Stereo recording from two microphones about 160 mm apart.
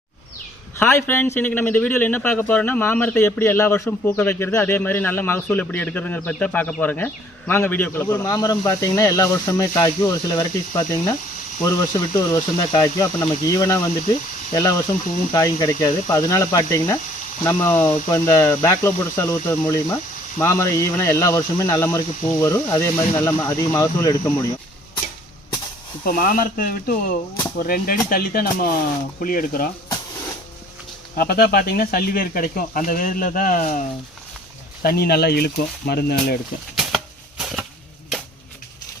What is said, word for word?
Hi friends, இன்றைக்கி நம்ம இந்த வீடியோவில் என்ன பார்க்க போகிறோன்னா மாமரத்தை எப்படி எல்லா வருஷம் பூக்க வைக்கிறது, அதே மாதிரி நல்ல மகசூல் எப்படி எடுக்கிறதுங்கிற பற்றி தான் பார்க்க போகிறேங்க. வாங்க வீடியோக்குள்ள. ஒரு மாமரம் பார்த்தீங்கன்னா எல்லா வருஷமே காய்க்கும். ஒரு சில வெரைட்டிஸ் பார்த்தீங்கன்னா ஒரு வருஷம் விட்டு ஒரு வருஷம் தான் காய்க்கும். அப்போ நமக்கு ஈவனாக வந்துட்டு எல்லா வருஷம் பூவும் காயும் கிடைக்காது. இப்போ அதனால் பார்த்தீங்கன்னா நம்ம இப்போ இந்த பேக்லோபோட்டசால் ஊற்றுறது மூலிமா மாமரம் ஈவனாக எல்லா வருஷமே நல்ல முறைக்கு பூ வரும், அதே மாதிரி நல்ல அதிக மகசூல் எடுக்க முடியும். இப்போ மாமரத்தை விட்டு ஒரு ரெண்டு அடி தள்ளி தான் நம்ம குழி எடுக்கிறோம். அப்போ தான் பார்த்திங்கன்னா சல்லி வேர் கிடைக்கும். அந்த வேரில் தான் தண்ணி நல்லா இழுக்கும், மருந்து நல்லா எடுக்கும்.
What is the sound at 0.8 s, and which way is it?
A man's voice, 15° left (ahead or behind).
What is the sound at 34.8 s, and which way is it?
Speech, 80° left.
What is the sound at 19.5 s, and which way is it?
Speech, 20° left (ahead or behind).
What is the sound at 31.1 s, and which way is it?
Speech, 75° left (ahead or behind).